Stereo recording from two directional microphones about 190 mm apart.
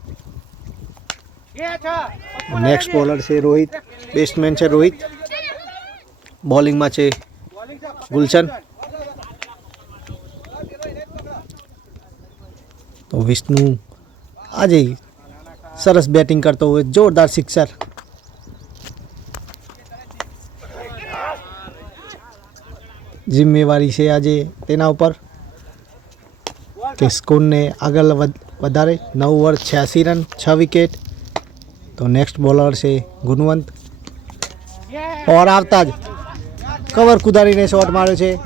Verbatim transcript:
Next bowler છે Rohit, batsman છે રોહિત, બોલિંગમાં છે ગુલશન. તો વિષ્ણુ આજે સરસ બેટિંગ કરતો હોય, જોરદાર સિક્સર. જિમ્મેવારી છે આજે તેના ઉપર કે સ્કોરને આગળ વધારે. નવ ઓવર છ્યાસી રન, છ વિકેટ. તો નેક્સ્ટ બોલર છે ગુણવંત, ઓર આવતા જ કવર કુદારીને શોટ માર્યો છે.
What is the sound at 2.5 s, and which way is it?
Speech, centre (ahead or behind).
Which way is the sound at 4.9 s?
55° left (ahead or behind).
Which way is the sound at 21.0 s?
5° left (ahead or behind).